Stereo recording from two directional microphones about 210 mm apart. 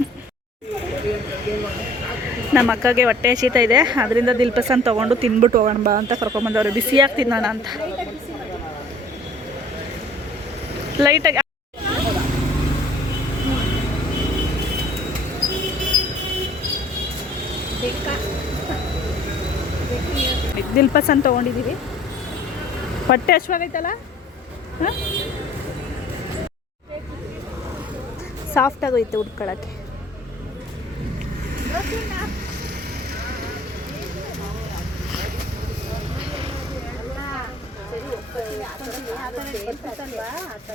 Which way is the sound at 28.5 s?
10° left (ahead or behind).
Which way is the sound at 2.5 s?
5° right (ahead or behind).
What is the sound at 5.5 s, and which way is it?
Speech, 40° right (ahead or behind).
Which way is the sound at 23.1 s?
45° left (ahead or behind).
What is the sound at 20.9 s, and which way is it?
Speech, 45° left (ahead or behind).